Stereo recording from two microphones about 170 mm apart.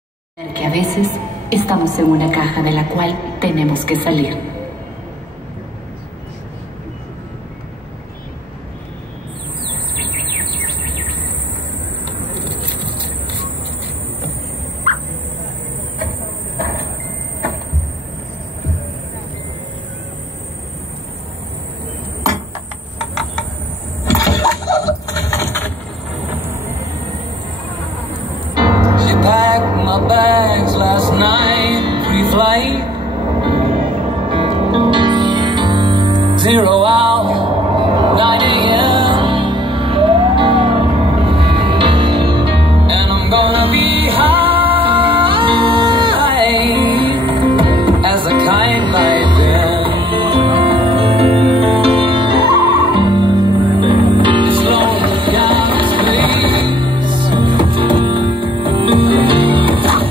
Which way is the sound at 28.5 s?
25° right (ahead or behind).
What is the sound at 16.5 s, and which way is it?
Train, 60° right (ahead or behind).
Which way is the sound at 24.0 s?
20° left (ahead or behind).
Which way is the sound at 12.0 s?
30° right (ahead or behind).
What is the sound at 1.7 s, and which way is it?
A woman's voice, 25° right (ahead or behind).